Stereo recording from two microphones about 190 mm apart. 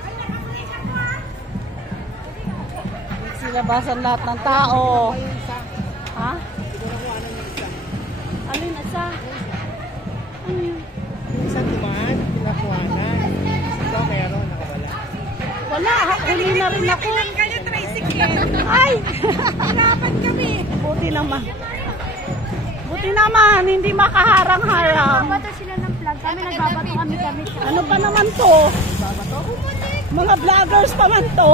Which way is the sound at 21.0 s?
15° right (ahead or behind).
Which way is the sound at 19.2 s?
20° right (ahead or behind).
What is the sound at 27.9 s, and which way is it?
Speech, 30° right (ahead or behind).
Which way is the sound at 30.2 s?
35° right (ahead or behind).